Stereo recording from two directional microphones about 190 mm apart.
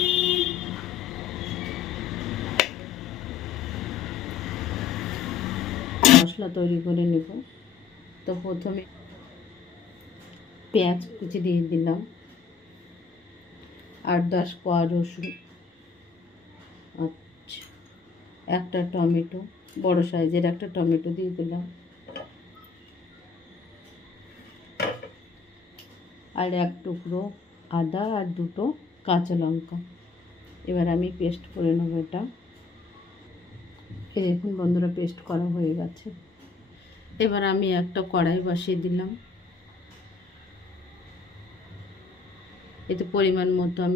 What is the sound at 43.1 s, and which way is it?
A woman's voice, 65° left (ahead or behind).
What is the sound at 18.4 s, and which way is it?
Speech, 60° left (ahead or behind).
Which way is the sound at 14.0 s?
60° left (ahead or behind).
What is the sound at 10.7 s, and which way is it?
A woman's voice, 30° left (ahead or behind).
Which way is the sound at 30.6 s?
55° left (ahead or behind).